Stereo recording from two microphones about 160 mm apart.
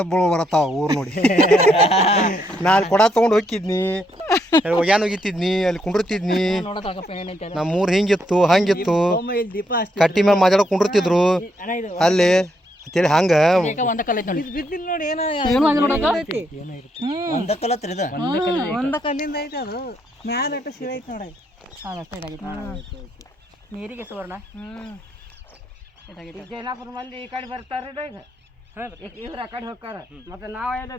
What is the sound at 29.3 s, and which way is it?
Speech, 30° right (ahead or behind).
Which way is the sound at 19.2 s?
70° left (ahead or behind).